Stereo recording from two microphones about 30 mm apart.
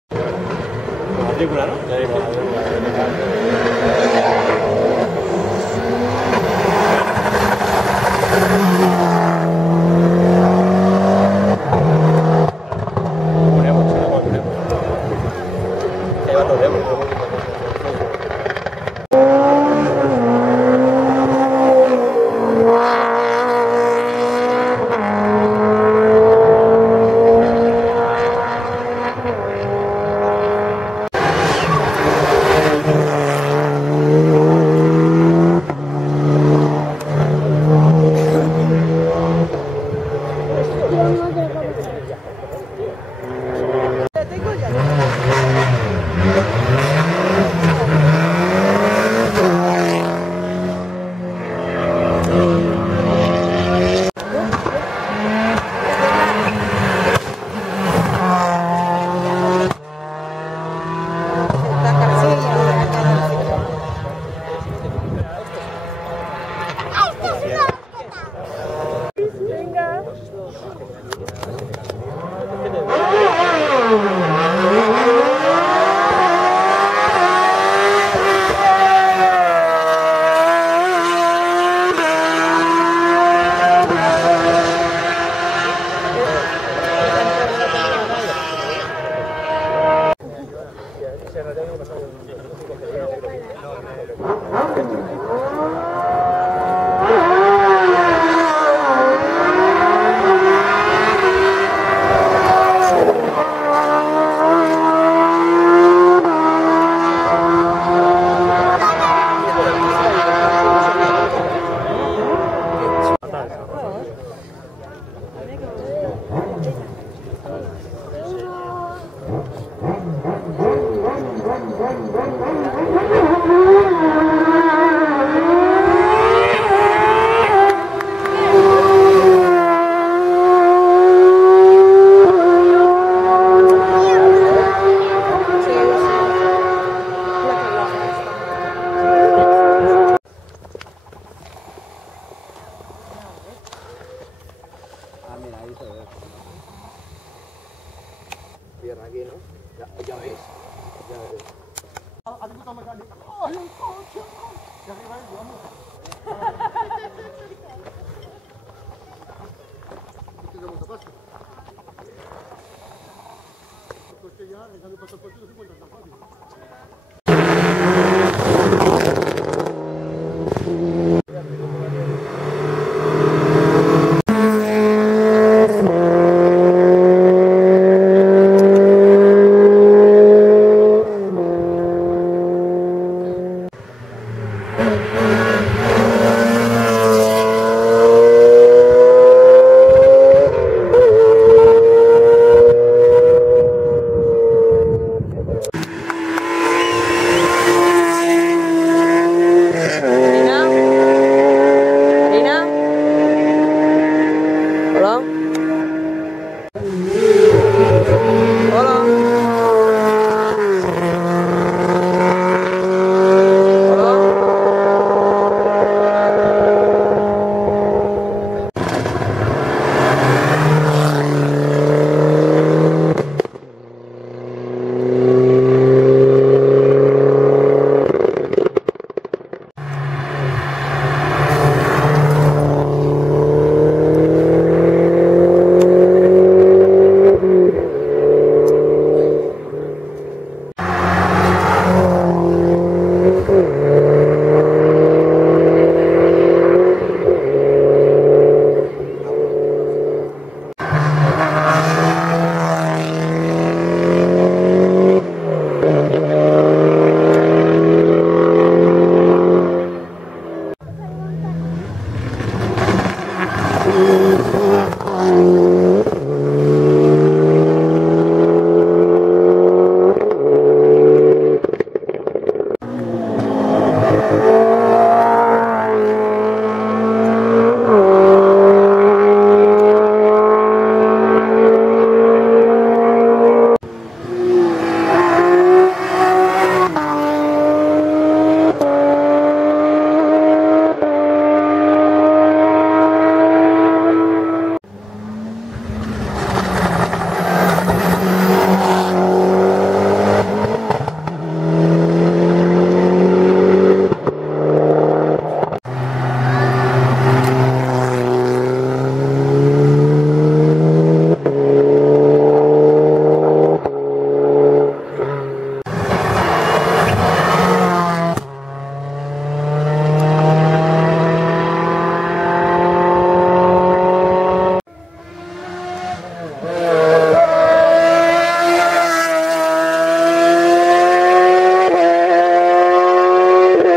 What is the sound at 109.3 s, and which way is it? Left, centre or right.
Vehicle, centre.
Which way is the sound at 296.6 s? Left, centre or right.
Centre.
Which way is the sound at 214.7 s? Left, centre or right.
Centre.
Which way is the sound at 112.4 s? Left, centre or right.
Centre.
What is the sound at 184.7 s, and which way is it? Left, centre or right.
Vehicle, centre.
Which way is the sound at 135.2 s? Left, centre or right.
Centre.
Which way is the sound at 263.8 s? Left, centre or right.
Centre.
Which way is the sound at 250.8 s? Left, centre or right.
Centre.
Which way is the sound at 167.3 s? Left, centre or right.
Right.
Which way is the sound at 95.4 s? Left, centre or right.
Centre.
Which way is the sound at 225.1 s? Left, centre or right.
Centre.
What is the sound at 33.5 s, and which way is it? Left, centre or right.
Vehicle, centre.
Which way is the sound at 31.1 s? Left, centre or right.
Centre.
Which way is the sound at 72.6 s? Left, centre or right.
Centre.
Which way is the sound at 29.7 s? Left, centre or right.
Right.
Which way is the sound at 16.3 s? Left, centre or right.
Centre.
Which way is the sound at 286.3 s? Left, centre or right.
Centre.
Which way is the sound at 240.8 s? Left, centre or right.
Centre.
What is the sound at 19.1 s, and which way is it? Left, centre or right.
Vehicle, right.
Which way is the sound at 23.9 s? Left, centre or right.
Centre.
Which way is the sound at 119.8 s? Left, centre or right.
Centre.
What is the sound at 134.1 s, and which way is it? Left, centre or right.
Howl, centre.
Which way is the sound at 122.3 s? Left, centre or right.
Centre.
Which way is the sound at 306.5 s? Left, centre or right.
Centre.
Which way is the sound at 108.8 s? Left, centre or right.
Centre.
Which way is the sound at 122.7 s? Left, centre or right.
Centre.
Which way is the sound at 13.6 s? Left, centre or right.
Centre.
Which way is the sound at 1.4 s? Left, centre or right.
Right.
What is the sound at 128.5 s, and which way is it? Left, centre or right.
Civil defense siren, centre.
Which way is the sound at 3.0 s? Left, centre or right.
Centre.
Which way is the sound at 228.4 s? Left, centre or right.
Centre.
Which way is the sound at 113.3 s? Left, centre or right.
Right.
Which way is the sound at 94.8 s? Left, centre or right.
Centre.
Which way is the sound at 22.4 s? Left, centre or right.
Centre.